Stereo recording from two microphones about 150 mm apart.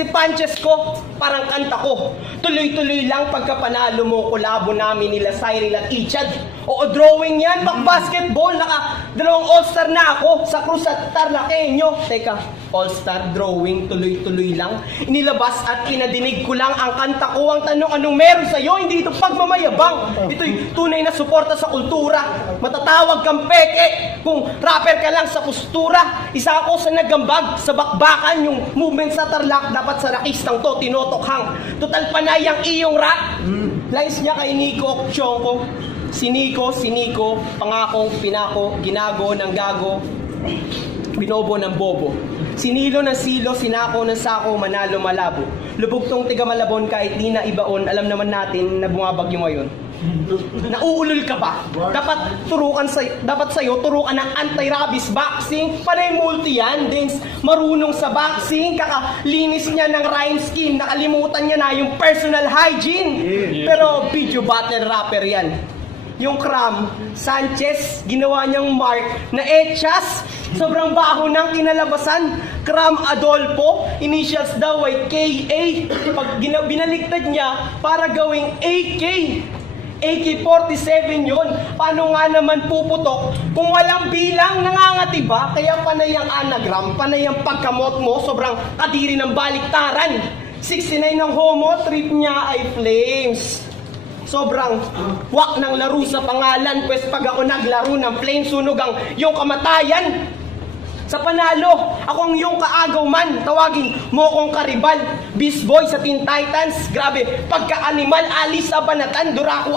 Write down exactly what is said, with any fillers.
Panches ko, parang kanta ko. Tuloy-tuloy lang pagkapanalo mo, kolabo namin nila Cyril at Ichad. Oo, drawing yan, back-basketball. Naka dalawang all-star na ako sa Cruz at Tarlaqueño. Teka, all-star drawing, tuloy-tuloy lang. Inilabas at pinadinig ko lang ang kanta ko. Ang tanong, anong meron sa'yo? Hindi ito pagmamayabang. Ito'y tunay na suporta sa kultura. Matatawag kang peke kung rapper ka lang sa postura. Isa ako sa nagambag, sa bakbakan, yung movement sa Tarlac. Dapat sa rakistang to, tinotokhang. Total panay ang iyong rap. Mm. Lines niya kay Nico Chonko. Siniko, siniko, pangakong, pinako, ginago ng gago, binobo ng bobo. Sinilo ng silo, sinako ng sako, manalo malabo. Lubog tong tiga Malabon kahit di na ibaon, alam naman natin na bumabagyo ngayon. Nauulol ka ba? Dapat turukan sa dapat sa iyo turukan ng anti-rabies vaccine. Panay multi yan, Dins. Marunong sa vaccine, kakalinis niya ng rhyme scheme, nakalimutan niya na yung personal hygiene. Yeah. Pero video battle rapper yan. Yung Cram Sanchez, ginawa niyang mark na etchas. Sobrang baho ng kinalabasan. Cram Adolfo, initials daw ay K A. Pag binaliktad niya para gawing A K. A K forty-seven yun. Paano nga naman puputok kung walang bilang, nangangati ba? Kaya panay ang anagram, panay ang pagkamot mo, sobrang kadiri ng baliktaran. sixty-nine ng homo, trip niya ay flames. Sobrang wak ng laro sa pangalan, pues pag ako naglaro ng flames, sunog ang yung kamatayan. Sa panalo, akong yung kaagaw man, tawagin mo kong karibal. Beast Boy sa Teen Titans, grabe, pagka-animal, alis sa banatan, durako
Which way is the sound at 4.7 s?
10° left (ahead or behind).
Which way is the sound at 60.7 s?
25° left (ahead or behind).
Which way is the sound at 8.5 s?
25° left (ahead or behind).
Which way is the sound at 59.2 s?
25° left (ahead or behind).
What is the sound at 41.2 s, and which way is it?
A woman's voice, 25° left (ahead or behind).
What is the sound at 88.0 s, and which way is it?
A man's voice, 10° left (ahead or behind).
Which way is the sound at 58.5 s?
15° left (ahead or behind).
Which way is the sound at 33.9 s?
25° left (ahead or behind).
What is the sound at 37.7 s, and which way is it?
A man's voice, 40° left (ahead or behind).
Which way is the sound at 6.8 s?
15° left (ahead or behind).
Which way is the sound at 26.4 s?
10° left (ahead or behind).